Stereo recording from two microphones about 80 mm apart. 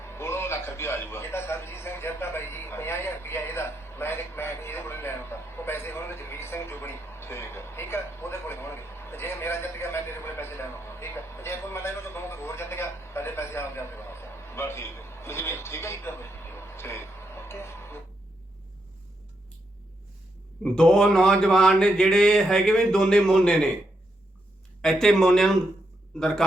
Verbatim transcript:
ਕੋਲੋਂ ਲੱਖ ਰੁਪਇਆ ਆ ਜਾਊਗਾ। ਇਹ ਤਾਂ ਸਰਬਜੀਤ ਸਿੰਘ ਜੱਟਾ ਬਾਈ ਜੀ ਪੰਜਾਹ ਹਜ਼ਾਰ ਰੁਪਇਆ ਇਹਦਾ ਮੈਂ ਮੈਂ ਇਹਦੇ ਕੋਲ ਲੈਣਾ ਹੁੰਦਾ, ਉਹ ਪੈਸੇ ਹੋਣਗੇ ਜਗਵੀਰ ਸਿੰਘ ਜੁਗਣੀ। ਠੀਕ ਹੈ ਠੀਕ ਹੈ, ਉਹਦੇ ਕੋਲ ਹੋਣਗੇ। ਤੇ ਜੇ ਮੇਰਾ ਜਿੱਤ ਗਿਆ ਮੈਂ ਤੇਰੇ ਕੋਲ ਪੈਸੇ ਲੈਣਾ ਹੁੰਦਾ। ਠੀਕ ਹੈ, ਜੇ ਕੋਈ ਮੈਂ ਇਹਨੂੰ ਜਦੋਂ ਕੋਈ ਹੋਰ ਜਿੱਤ ਗਿਆ ਸਾਡੇ ਪੈਸੇ ਆਪ ਜਾਂਦੇ ਵਾਪਸ। ਬਸ ਠੀਕ ਹੈ, ਤੁਸੀਂ ਵੀ ਠੀਕ ਹੈ ਜੀ। ਠੀਕ ਓਕੇ। ਦੋ ਨੌਜਵਾਨ ਨੇ ਜਿਹੜੇ ਹੈਗੇ ਵੀ ਦੋਨੇ ਮੋਨੇ ਨੇ, ਇੱਥੇ ਮੋਨਿਆਂ ਨੂੰ ਦਰਕਾਰ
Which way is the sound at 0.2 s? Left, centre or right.
Left.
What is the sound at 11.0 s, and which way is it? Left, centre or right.
A man's voice, left.